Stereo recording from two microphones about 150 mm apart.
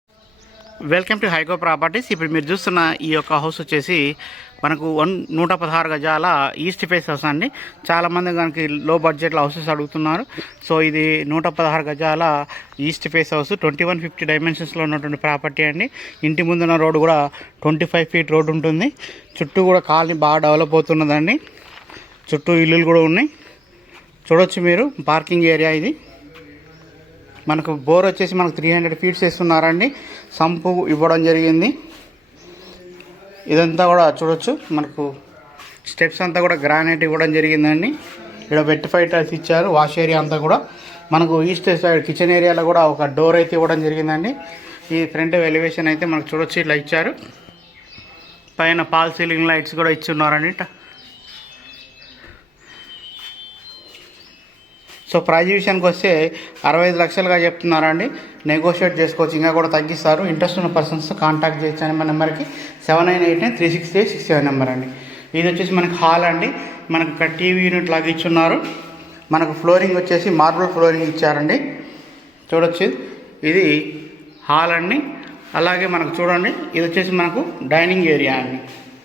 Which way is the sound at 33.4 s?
15° right (ahead or behind).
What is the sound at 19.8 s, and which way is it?
Speech, 35° right (ahead or behind).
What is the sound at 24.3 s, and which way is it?
A man's voice, 15° right (ahead or behind).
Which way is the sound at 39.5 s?
Centre (ahead or behind).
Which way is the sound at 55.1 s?
15° right (ahead or behind).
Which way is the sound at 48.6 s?
5° right (ahead or behind).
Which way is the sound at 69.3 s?
20° right (ahead or behind).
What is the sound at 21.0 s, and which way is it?
A man's voice, 15° right (ahead or behind).